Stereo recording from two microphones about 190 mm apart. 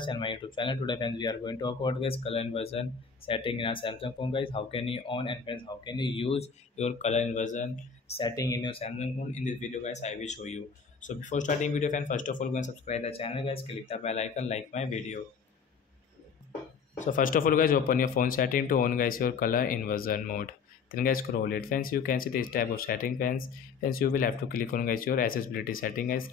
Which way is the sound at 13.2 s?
30° left (ahead or behind).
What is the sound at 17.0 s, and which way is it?
Speech, 45° left (ahead or behind).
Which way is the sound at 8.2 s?
20° left (ahead or behind).